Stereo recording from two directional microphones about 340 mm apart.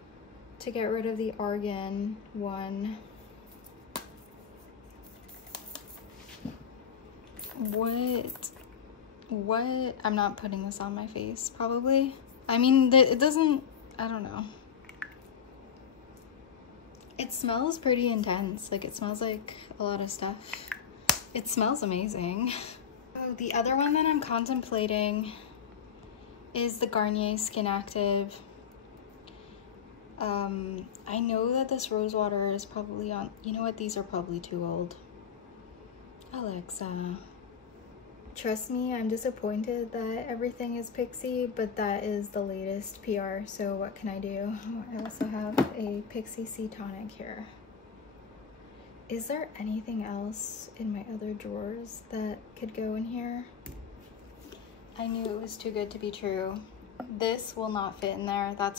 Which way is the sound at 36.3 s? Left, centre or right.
Centre.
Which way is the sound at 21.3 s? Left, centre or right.
Centre.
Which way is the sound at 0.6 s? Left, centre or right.
Centre.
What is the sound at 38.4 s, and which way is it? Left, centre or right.
Speech, left.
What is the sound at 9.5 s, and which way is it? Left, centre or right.
A woman's voice, centre.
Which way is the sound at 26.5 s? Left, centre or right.
Centre.